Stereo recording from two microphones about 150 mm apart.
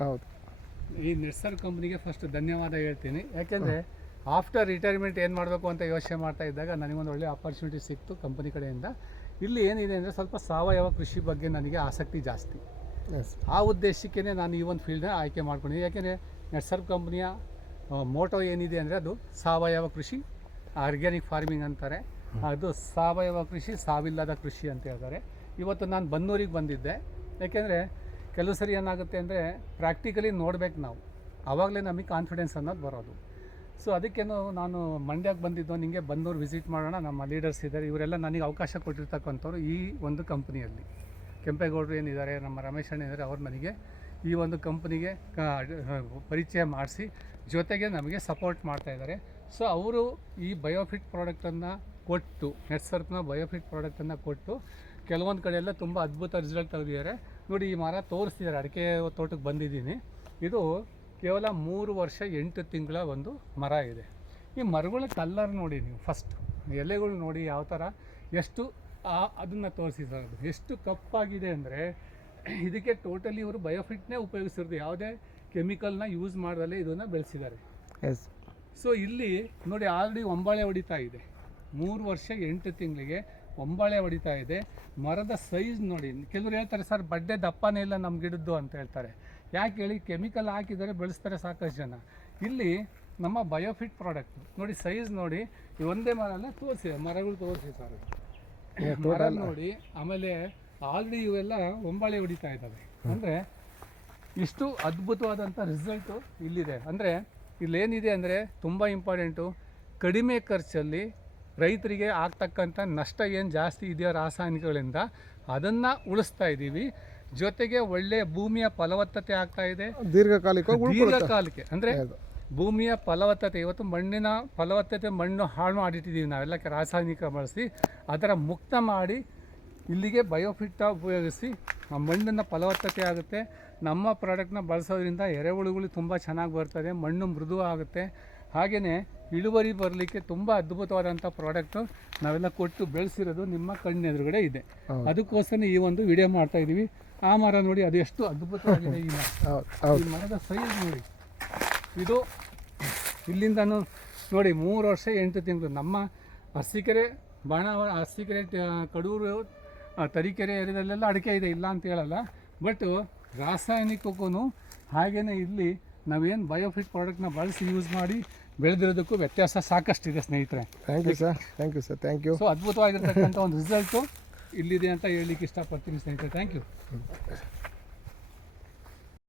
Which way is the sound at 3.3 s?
20° left (ahead or behind).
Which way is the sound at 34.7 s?
15° left (ahead or behind).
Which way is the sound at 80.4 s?
35° left (ahead or behind).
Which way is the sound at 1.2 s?
80° left.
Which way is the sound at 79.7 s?
10° right (ahead or behind).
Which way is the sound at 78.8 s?
90° right.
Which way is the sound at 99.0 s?
15° left (ahead or behind).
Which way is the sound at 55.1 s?
5° right (ahead or behind).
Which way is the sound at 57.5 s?
10° right (ahead or behind).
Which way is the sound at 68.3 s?
30° right (ahead or behind).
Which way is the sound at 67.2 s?
20° right (ahead or behind).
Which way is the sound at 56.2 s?
40° right (ahead or behind).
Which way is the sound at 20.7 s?
30° left (ahead or behind).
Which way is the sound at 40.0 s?
5° left (ahead or behind).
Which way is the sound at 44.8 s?
15° left (ahead or behind).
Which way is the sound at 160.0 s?
5° right (ahead or behind).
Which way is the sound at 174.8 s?
90° left.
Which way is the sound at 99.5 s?
40° left (ahead or behind).